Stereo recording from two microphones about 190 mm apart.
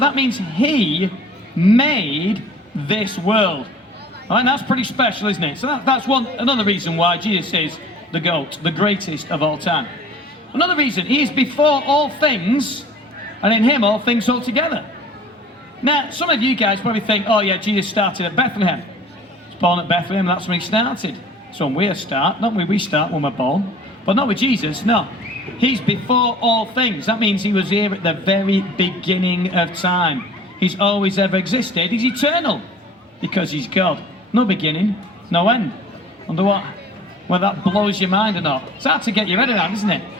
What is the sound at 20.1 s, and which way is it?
Speech, 25° left (ahead or behind).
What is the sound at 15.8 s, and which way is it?
A man's voice, 25° left (ahead or behind).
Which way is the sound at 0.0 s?
25° left (ahead or behind).